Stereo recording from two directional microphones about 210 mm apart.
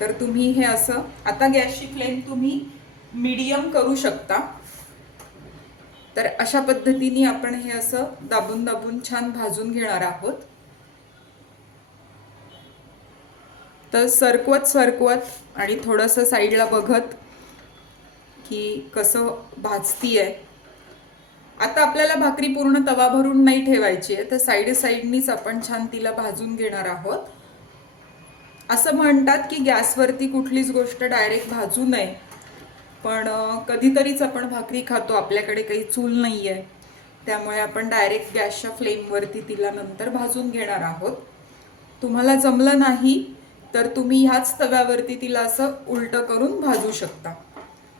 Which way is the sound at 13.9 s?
55° left (ahead or behind).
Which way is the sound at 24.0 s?
55° left (ahead or behind).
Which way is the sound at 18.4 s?
55° left (ahead or behind).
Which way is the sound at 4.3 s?
50° left (ahead or behind).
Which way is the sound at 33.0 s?
50° left (ahead or behind).